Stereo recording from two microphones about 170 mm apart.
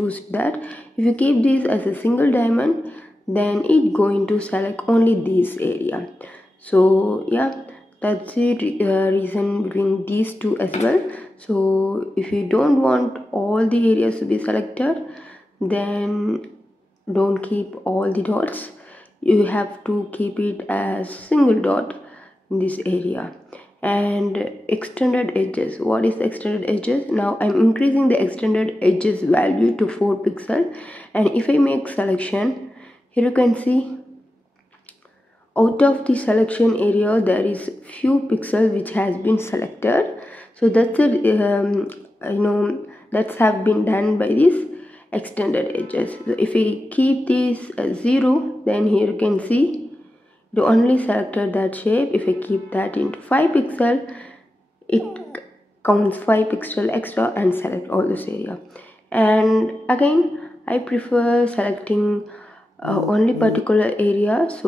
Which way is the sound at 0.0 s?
10° left (ahead or behind).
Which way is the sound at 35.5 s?
10° left (ahead or behind).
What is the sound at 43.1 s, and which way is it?
Speech, 10° left (ahead or behind).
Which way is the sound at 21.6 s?
10° left (ahead or behind).